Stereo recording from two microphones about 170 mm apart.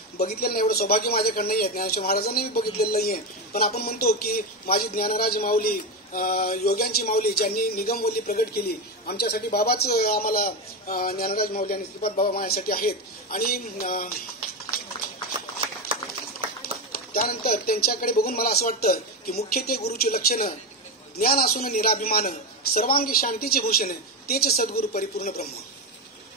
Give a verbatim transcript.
बघितलेलं नाही, एवढं सौभाग्य माझ्याकडे नाही आहे, ज्ञानेश्वर महाराजांनी मी बघितलेलं नाहीये. पण आपण म्हणतो की माझी ज्ञानराज माऊली, योग्यांची माऊली ज्यांनी निगमवल्ली प्रगट केली, आमच्यासाठी बाबाच आम्हाला ज्ञानराज माऊली आणि श्रीपाद बाबा माझ्यासाठी आहेत. आणि त्यानंतर त्यांच्याकडे बघून मला असं वाटतं की मुख्य ते गुरुची लक्षणं, ज्ञान असून निराभिमान, सर्वांगी शांतीचे भूषण, तेच सद्गुरू परिपूर्ण ब्रह्म.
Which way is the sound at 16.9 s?
60° left (ahead or behind).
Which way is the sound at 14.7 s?
65° left (ahead or behind).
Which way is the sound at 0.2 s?
60° left (ahead or behind).